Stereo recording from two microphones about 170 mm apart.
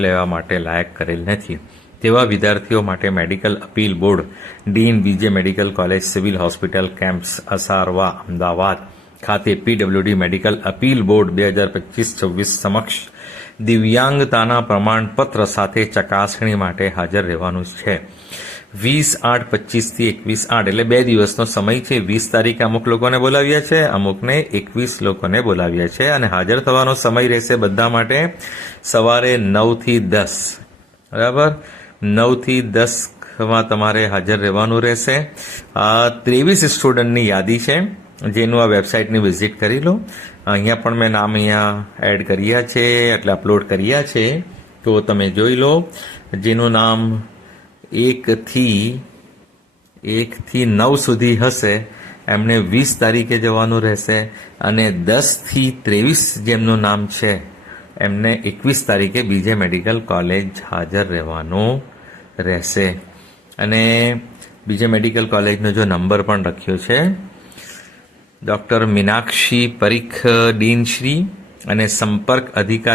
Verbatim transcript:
લેવા માટે લાયક કરેલ નથી તેવા વિદ્યાર્થીઓ માટે મેડિકલ અપીલ બોર્ડ ડીન બીજે medical college civil hospital camps Asarwa Ahmedabad ખાતે પીડબ્લ્યુડી મેડિકલ અપીલ બોર્ડ બે હજાર પચીસ છવ્વીસ સમક્ષ દિવ્યાંગતાના પ્રમાણપત્ર સાથે ચકાસણી માટે હાજર રહેવાનું છે. વીસ આઠ પચીસથી એકવીસ આઠ એટલે બે દિવસનો સમય છે. વીસ તારીખે અમુક લોકોને બોલાવ્યા છે, અમુકને એકવીસ લોકોને બોલાવ્યા છે અને હાજર થવાનો સમય રહેશે બધા માટે સવારે નવથી દસ. બરાબર, નવથી દસમાં તમારે હાજર રહેવાનું રહેશે. ત્રેવીસ સ્ટુડન્ટની યાદી છે જેનું આ વેબસાઇટની વિઝિટ કરી લો. અહીંયા પણ મેં નામ અહીંયા એડ કર્યા છે એટલે અપલોડ કર્યા છે તો તમે જોઈ લો. જેનું નામ એકથી એકથી નવ સુધી હશે એમને વીસ તારીખે જવાનું રહેશે અને દસથી ત્રેવીસ જેમનું નામ છે એમને એકવીસ તારીખે બીજે મેડિકલ કોલેજ હાજર રહેવાનું રહેશે. અને બીજે મેડિકલ કોલેજનો જો નંબર પણ લખ્યો છે ડૉક્ટર મીનાક્ષી પરીખ ડીન શ્રી અને સંપર્ક અધિકારી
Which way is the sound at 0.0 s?
5° left (ahead or behind).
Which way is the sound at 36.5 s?
15° left (ahead or behind).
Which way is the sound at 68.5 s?
10° left (ahead or behind).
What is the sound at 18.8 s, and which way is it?
Speech, 15° left (ahead or behind).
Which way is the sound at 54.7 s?
20° left (ahead or behind).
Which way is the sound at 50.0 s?
15° left (ahead or behind).